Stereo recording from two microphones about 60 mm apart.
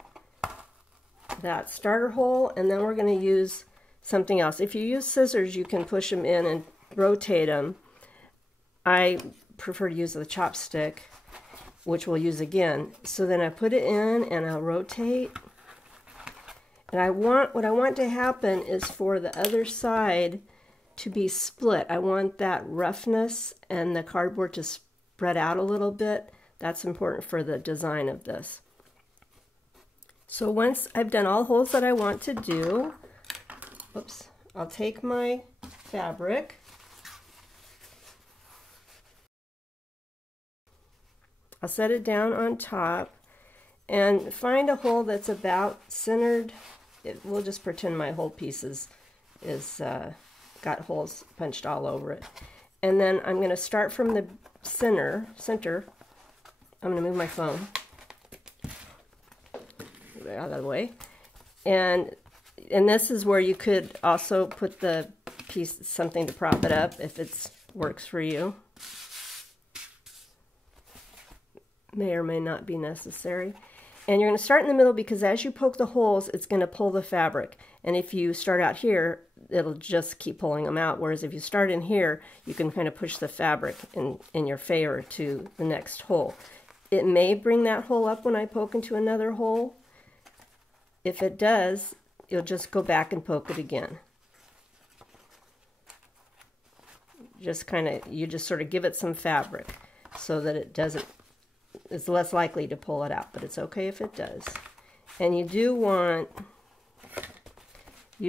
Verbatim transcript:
that starter hole, and then we're going to use something else. If you use scissors, you can push them in and rotate them. I prefer to use the chopstick, which we'll use again. So then I put it in and I'll rotate. And I want, what I want to happen is for the other side to be split. I want that roughness and the cardboard to spread out a little bit. That's important for the design of this. So once I've done all holes that I want to do, oops, I'll take my fabric I'll set it down on top and find a hole that's about centered. It, we'll just pretend my whole piece is, is uh, got holes punched all over it. And then I'm going to start from the center. Center. I'm going to move my phone. Move it out of the way. And and this is where you could also put the piece, something to prop it up if it works for you. May or may not be necessary. And you're going to start in the middle because as you poke the holes, it's going to pull the fabric. And if you start out here, it'll just keep pulling them out. Whereas if you start in here, you can kind of push the fabric in, in your favor to the next hole. It may bring that hole up when I poke into another hole. If it does, you'll just go back and poke it again. Just kind of, you just sort of give it some fabric so that it doesn't, it's less likely to pull it out, but it's okay if it does. And you do want, you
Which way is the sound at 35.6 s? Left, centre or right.
Centre.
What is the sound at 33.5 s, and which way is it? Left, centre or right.
Cutlery, right.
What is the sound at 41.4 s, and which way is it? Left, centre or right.
Speech, left.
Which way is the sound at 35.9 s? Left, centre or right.
Centre.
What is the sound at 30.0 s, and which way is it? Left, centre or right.
Speech, left.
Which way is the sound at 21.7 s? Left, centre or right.
Centre.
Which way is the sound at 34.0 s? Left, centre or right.
Centre.